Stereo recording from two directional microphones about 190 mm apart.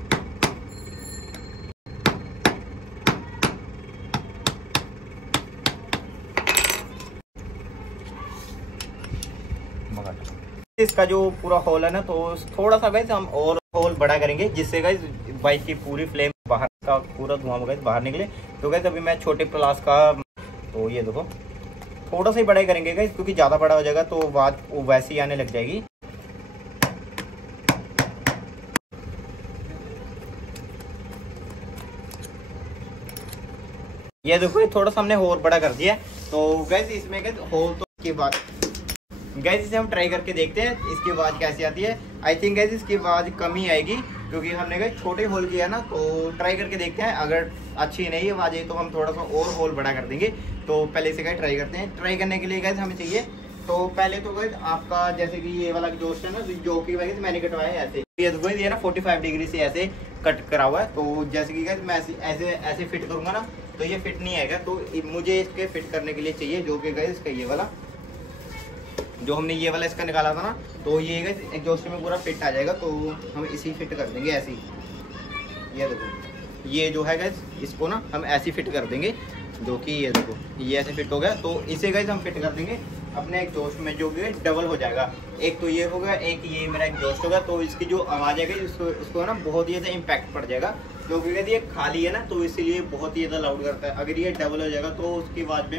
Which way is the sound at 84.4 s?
5° left (ahead or behind).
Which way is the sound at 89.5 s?
Centre (ahead or behind).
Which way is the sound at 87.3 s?
Centre (ahead or behind).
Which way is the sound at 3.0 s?
Centre (ahead or behind).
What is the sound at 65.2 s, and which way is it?
A man's voice, 5° left (ahead or behind).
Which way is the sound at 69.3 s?
Centre (ahead or behind).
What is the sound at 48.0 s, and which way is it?
A man's voice, 5° left (ahead or behind).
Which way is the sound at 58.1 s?
Centre (ahead or behind).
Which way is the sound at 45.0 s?
20° right (ahead or behind).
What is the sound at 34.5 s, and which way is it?
A man's voice, 5° right (ahead or behind).